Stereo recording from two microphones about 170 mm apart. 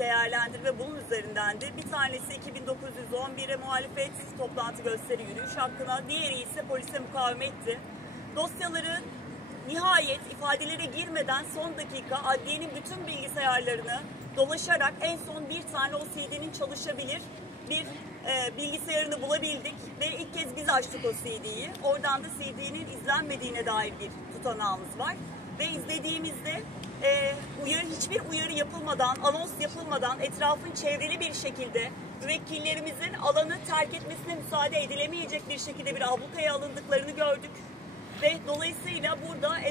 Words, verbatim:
değerlendir ve bunun üzerinden de bir tanesi iki bin dokuz yüz on bir'e muhalefet, toplantı, gösteri, yürüyüş hakkına, diğeri ise polise mukavemetti. Dosyaları nihayet ifadelere girmeden son dakika adliyenin bütün bilgisayarlarını dolaşarak en son bir tane o C D'nin çalışabilir bir e, bilgisayarını bulabildik ve ilk kez biz açtık o C D'yi. Oradan da C D'nin izlenmediğine dair bir tutanağımız var ve izlediğimizde e, uyarı, hiçbir uyarı yapılmadan, anons yapılmadan etrafın çevreli bir şekilde müvekkillerimizin alanı terk etmesine müsaade edilemeyecek bir şekilde bir ablukaya alındıklarını gördük ve dolayısıyla burada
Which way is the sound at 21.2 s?
20° right (ahead or behind).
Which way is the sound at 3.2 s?
15° right (ahead or behind).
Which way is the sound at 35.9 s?
20° right (ahead or behind).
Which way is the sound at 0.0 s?
15° right (ahead or behind).